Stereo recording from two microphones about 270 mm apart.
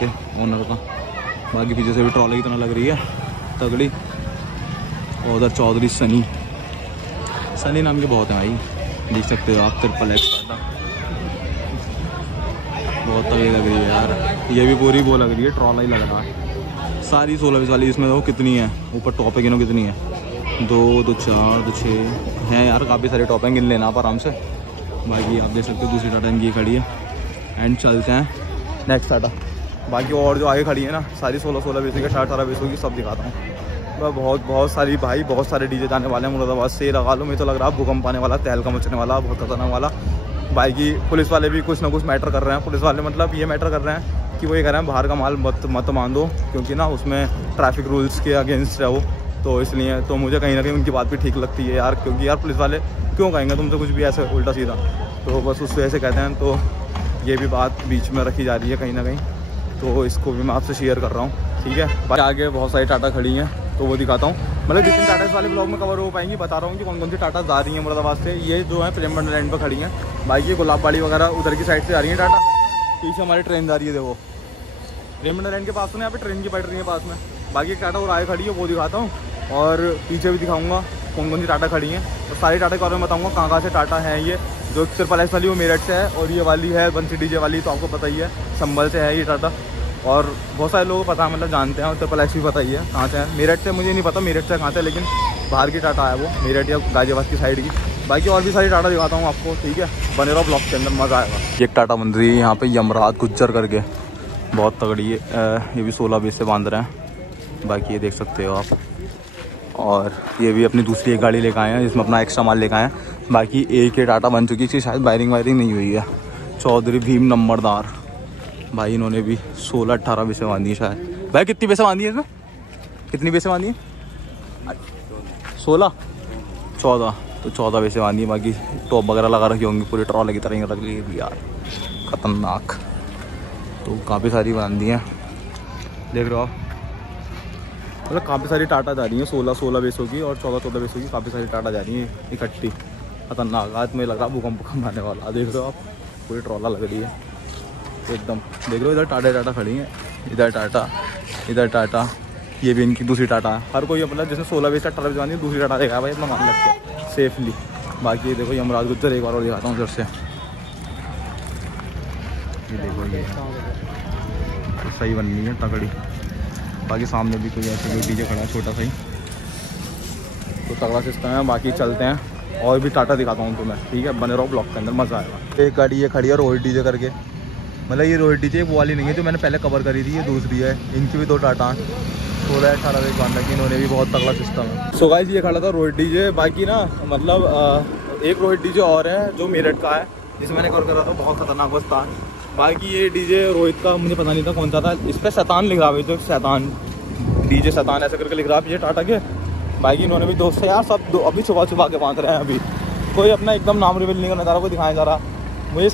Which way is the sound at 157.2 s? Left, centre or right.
Centre.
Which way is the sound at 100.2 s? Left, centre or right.
Centre.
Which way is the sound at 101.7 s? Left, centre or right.
Centre.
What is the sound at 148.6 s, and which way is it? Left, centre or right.
Speech, centre.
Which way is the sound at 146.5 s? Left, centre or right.
Centre.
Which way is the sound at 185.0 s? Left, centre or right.
Centre.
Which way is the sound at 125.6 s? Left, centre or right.
Centre.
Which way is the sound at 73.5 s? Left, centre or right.
Centre.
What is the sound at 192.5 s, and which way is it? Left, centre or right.
Speech, centre.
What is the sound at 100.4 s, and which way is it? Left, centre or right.
Speech, left.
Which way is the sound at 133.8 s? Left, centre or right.
Centre.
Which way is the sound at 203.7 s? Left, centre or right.
Centre.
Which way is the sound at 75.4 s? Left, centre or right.
Centre.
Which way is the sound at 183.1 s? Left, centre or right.
Centre.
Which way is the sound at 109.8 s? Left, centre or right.
Centre.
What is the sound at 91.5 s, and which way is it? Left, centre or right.
Speech, centre.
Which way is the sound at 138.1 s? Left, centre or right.
Centre.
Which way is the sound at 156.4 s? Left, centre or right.
Left.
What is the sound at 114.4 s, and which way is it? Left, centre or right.
A man's voice, centre.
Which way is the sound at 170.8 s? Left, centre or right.
Centre.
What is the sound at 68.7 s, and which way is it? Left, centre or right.
Speech, centre.